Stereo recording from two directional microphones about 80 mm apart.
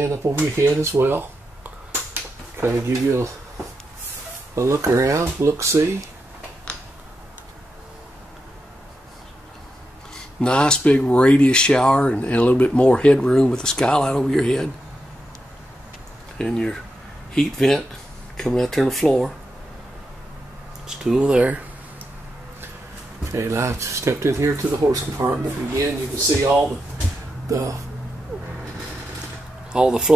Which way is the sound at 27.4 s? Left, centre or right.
Right.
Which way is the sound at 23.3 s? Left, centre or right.
Right.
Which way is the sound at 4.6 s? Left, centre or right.
Right.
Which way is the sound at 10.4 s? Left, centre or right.
Centre.